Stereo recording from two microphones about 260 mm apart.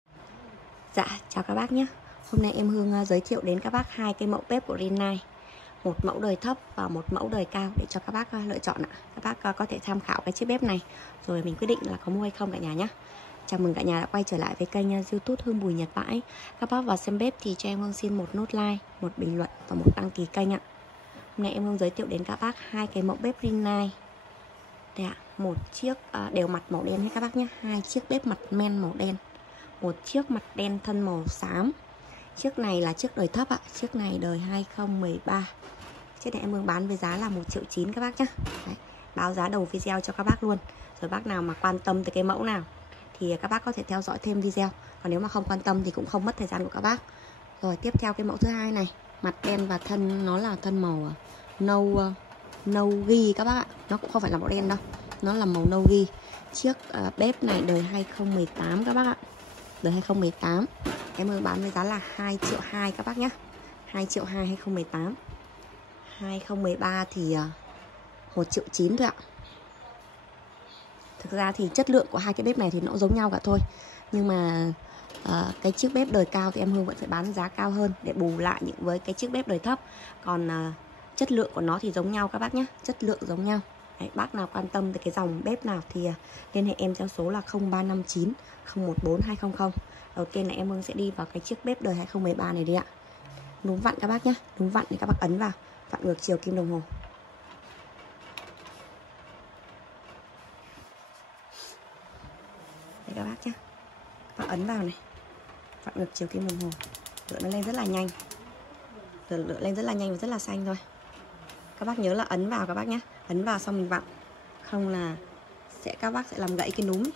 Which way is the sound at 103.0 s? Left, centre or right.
Centre.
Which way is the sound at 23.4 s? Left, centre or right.
Centre.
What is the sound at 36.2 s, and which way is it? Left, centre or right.
A woman's voice, centre.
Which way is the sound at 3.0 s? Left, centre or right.
Centre.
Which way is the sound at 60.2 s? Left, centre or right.
Centre.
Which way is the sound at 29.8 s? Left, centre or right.
Centre.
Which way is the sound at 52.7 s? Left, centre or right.
Centre.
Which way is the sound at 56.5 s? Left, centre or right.
Centre.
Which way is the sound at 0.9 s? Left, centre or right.
Centre.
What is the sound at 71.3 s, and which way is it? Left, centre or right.
Speech, centre.